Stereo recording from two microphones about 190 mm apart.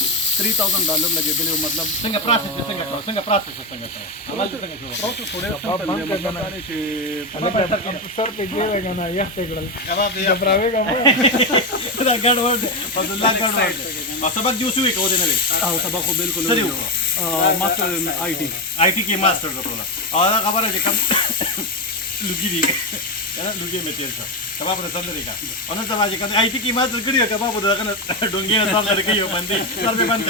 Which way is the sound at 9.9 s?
55° left (ahead or behind).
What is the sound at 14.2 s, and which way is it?
Snake, 30° left (ahead or behind).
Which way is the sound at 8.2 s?
40° left (ahead or behind).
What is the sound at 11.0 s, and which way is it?
Snake, 25° left (ahead or behind).